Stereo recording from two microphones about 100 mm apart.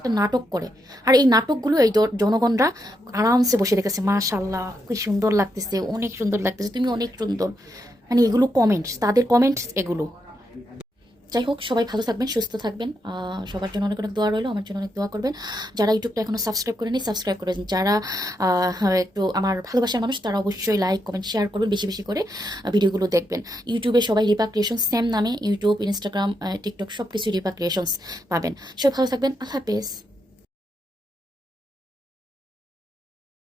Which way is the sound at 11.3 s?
50° right (ahead or behind).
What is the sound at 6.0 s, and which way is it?
Speech, 30° right (ahead or behind).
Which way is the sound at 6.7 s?
50° right (ahead or behind).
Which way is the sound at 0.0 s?
40° right (ahead or behind).